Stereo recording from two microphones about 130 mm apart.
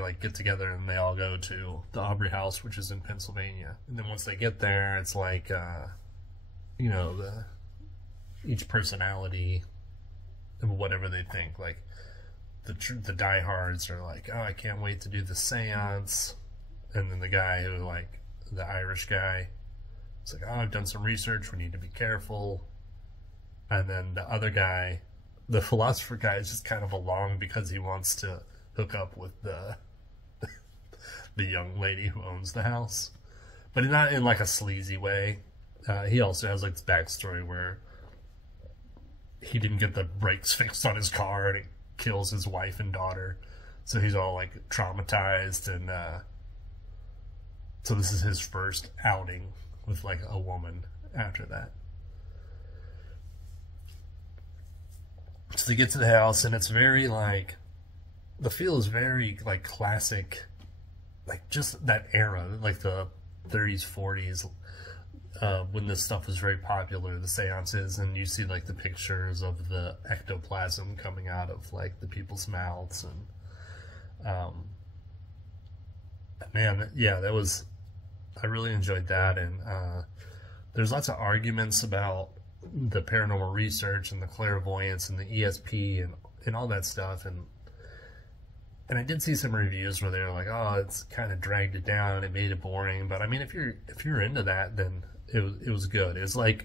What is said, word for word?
like get together and they all go to the Aubrey House, which is in Pennsylvania. And then once they get there, it's like, uh, you know, the each personality of whatever they think. Like the the diehards are like, oh, I can't wait to do the seance. And then the guy who, like, the Irish guy, it's like, oh, I've done some research, we need to be careful. And then the other guy, the philosopher guy, is just kind of along because he wants to hook up with the the young lady who owns the house, but not in like a sleazy way. Uh, he also has like this backstory where he didn't get the brakes fixed on his car and it kills his wife and daughter, so he's all like traumatized, and uh, so this is his first outing with like a woman after that. So they get to the house, and it's very, like, the feel is very, like, classic, like, just that era, like the thirties, forties, uh, when this stuff was very popular, the seances, and you see, like, the pictures of the ectoplasm coming out of, like, the people's mouths, and, um, man, yeah, that was, I really enjoyed that, and, uh, there's lots of arguments about the paranormal research and the clairvoyance and the E S P and and all that stuff, and and I did see some reviews where they're like, oh, it's kind of dragged it down, it made it boring. But I mean, if you're if you're into that, then it was it was good. It was like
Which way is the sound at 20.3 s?
30° left (ahead or behind).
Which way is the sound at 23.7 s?
30° left (ahead or behind).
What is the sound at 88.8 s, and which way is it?
Speech, 30° left (ahead or behind).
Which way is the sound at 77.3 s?
25° left (ahead or behind).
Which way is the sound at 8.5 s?
30° left (ahead or behind).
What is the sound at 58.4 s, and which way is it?
Speech, 30° left (ahead or behind).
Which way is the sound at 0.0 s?
30° left (ahead or behind).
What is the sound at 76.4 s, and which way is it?
Speech, 30° left (ahead or behind).